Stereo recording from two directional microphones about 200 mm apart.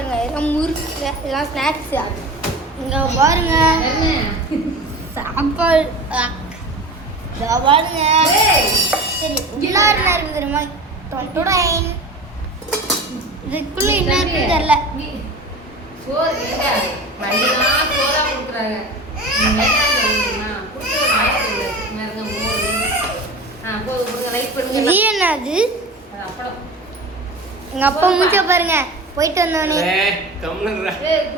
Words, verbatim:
எல்லாம் முறுக்கு எல்லாம் ஸ்நாக்ஸ். இங்கே பாருங்க சாப்பாடு பாருங்க. சரி உள்ளார என்ன இருக்குது தெரியுமா? தொட்டுடைன் இதுக்குள்ள என்ன இருக்குன்னு தெரியல. இது என்னது? எங்க அப்பா மூச்ச பாருங்க போயிட்டு வந்தோடனே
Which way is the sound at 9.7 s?
15° right (ahead or behind).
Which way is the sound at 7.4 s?
20° right (ahead or behind).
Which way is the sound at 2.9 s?
15° right (ahead or behind).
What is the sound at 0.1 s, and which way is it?
Speech, 5° left (ahead or behind).